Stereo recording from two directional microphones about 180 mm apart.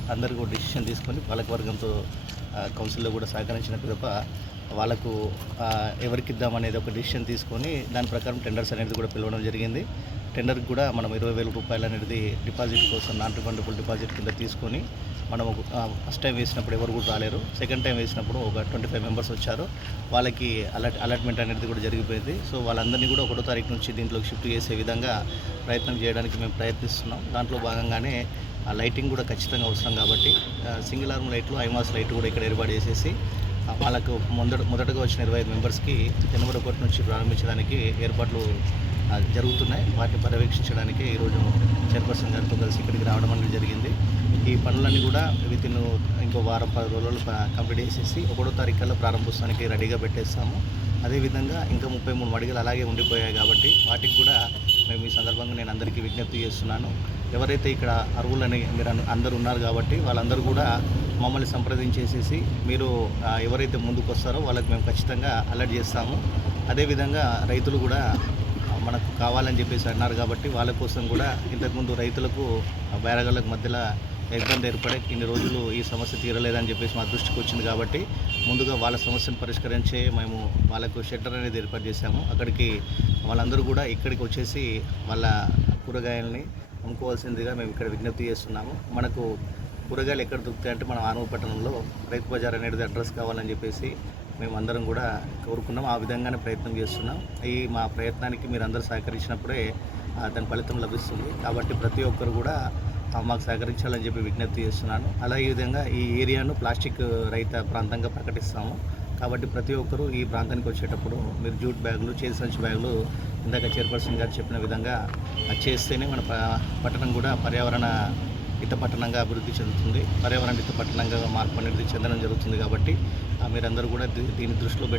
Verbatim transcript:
అందరికీ ఒక డిసిషన్ తీసుకొని పాలకవర్గంతో కౌన్సిల్లో కూడా సహకరించిన పిదప వాళ్ళకు ఎవరికి ఇద్దామనేది ఒక డిసిషన్ తీసుకొని దాని ప్రకారం టెండర్స్ అనేది కూడా పిలవడం జరిగింది. టెండర్కి కూడా మనం ఇరవై వేల రూపాయలు అనేది డిపాజిట్ కోసం నాన్ రిఫండబుల్ డిపాజిట్ కింద తీసుకొని మనం ఫస్ట్ టైం వేసినప్పుడు ఎవరు కూడా రాలేరు. సెకండ్ టైం వేసినప్పుడు ఒక ట్వంటీ ఫైవ్ మెంబర్స్ వచ్చారు. వాళ్ళకి అలర్ట్ అలాట్మెంట్ అనేది కూడా జరిగిపోయింది. సో వాళ్ళందరినీ కూడా ఒకటో తారీఖు నుంచి దీంట్లోకి షిఫ్ట్ చేసే విధంగా ప్రయత్నం చేయడానికి మేము ప్రయత్నిస్తున్నాం. దాంట్లో భాగంగానే ఆ లైటింగ్ కూడా ఖచ్చితంగా అవసరం కాబట్టి సింగిల్ ఆర్మ్ లైట్లు, ఐమాస్ లైట్ కూడా ఇక్కడ ఏర్పాటు చేసేసి వాళ్ళకు మొదట మొదటగా వచ్చిన ఇరవై ఐదు మెంబర్స్కి జనవరి ఒకటి నుంచి ప్రారంభించడానికి ఏర్పాట్లు జరుగుతున్నాయి. వాటిని పర్యవేక్షించడానికి ఈరోజు చైర్పర్సన్ గారితో కలిసి ఇక్కడికి రావడం అనేది జరిగింది. ఈ పనులన్నీ కూడా విత్ ఇన్ ఇంకో వారం పది రోజులు కంప్లీట్ చేసేసి ఒకటో తారీఖు కల్లా ప్రారంభిస్తానికి రెడీగా పెట్టేస్తాము. అదేవిధంగా ఇంకా ముప్పై మూడు మడిగలు అలాగే ఉండిపోయాయి కాబట్టి వాటికి కూడా మేము ఈ సందర్భంగా నేను అందరికీ విజ్ఞప్తి చేస్తున్నాను. ఎవరైతే ఇక్కడ అర్హులని మీరు అందరూ ఉన్నారు కాబట్టి వాళ్ళందరూ కూడా మమ్మల్ని సంప్రదించేసేసి మీరు ఎవరైతే ముందుకు వస్తారో వాళ్ళకి మేము ఖచ్చితంగా అలర్ట్ చేస్తాము. అదేవిధంగా రైతులు కూడా మనకు కావాలని చెప్పేసి అన్నారు కాబట్టి వాళ్ళ కోసం కూడా ఇంతకుముందు రైతులకు బేరగాళ్ళకు మధ్యలో ఇబ్బంది ఏర్పడే ఇన్ని రోజులు ఈ సమస్య తీరలేదని చెప్పేసి మా దృష్టికి వచ్చింది కాబట్టి ముందుగా వాళ్ళ సమస్యను పరిష్కరించే మేము వాళ్ళకు షెల్టర్ అనేది ఏర్పాటు చేశాము. అక్కడికి వాళ్ళందరూ కూడా ఇక్కడికి వచ్చేసి వాళ్ళ కూరగాయలని అమ్ముకోవాల్సిందిగా మేము ఇక్కడ విజ్ఞప్తి చేస్తున్నాము. మనకు కూరగాయలు ఎక్కడ దొరుకుతాయంటే మన ఆనవ పట్టణంలో రైతు బజార్ అనేది అడ్రస్ కావాలని చెప్పేసి మేము అందరం కూడా కోరుకున్నాం. ఆ విధంగానే ప్రయత్నం చేస్తున్నాం. ఈ మా ప్రయత్నానికి మీరు అందరూ సహకరించినప్పుడే దాని ఫలితం లభిస్తుంది. కాబట్టి ప్రతి ఒక్కరు కూడా మాకు సహకరించాలని చెప్పి విజ్ఞప్తి చేస్తున్నాను. అలాగే విధంగా ఈ ఏరియాను ప్లాస్టిక్ రహిత ప్రాంతంగా ప్రకటిస్తాము. కాబట్టి ప్రతి ఒక్కరూ ఈ ప్రాంతానికి వచ్చేటప్పుడు మీరు జూట్ బ్యాగులు, చేతి సంచి బ్యాగులు ఇందాక చైర్పర్సన్ గారు చెప్పిన విధంగా చేస్తేనే మన పట్టణం కూడా పర్యావరణ హిత పట్టణంగా అభివృద్ధి చెందుతుంది. పర్యావరణ హిత పట్టణంగా మార్పు అనేది చెందడం జరుగుతుంది. కాబట్టి మీరందరూ కూడా దీన్ని దృష్టిలో పెట్టి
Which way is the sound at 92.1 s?
10° left (ahead or behind).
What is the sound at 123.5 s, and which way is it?
Speech, 10° left (ahead or behind).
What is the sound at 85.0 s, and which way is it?
Speech, 10° left (ahead or behind).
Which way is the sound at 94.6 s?
10° left (ahead or behind).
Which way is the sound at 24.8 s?
10° left (ahead or behind).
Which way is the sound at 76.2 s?
10° left (ahead or behind).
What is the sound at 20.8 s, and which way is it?
Speech, 5° left (ahead or behind).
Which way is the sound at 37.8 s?
10° left (ahead or behind).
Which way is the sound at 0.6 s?
10° left (ahead or behind).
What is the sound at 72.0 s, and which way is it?
Speech, 10° left (ahead or behind).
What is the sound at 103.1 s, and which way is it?
Speech, 10° left (ahead or behind).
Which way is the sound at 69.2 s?
10° left (ahead or behind).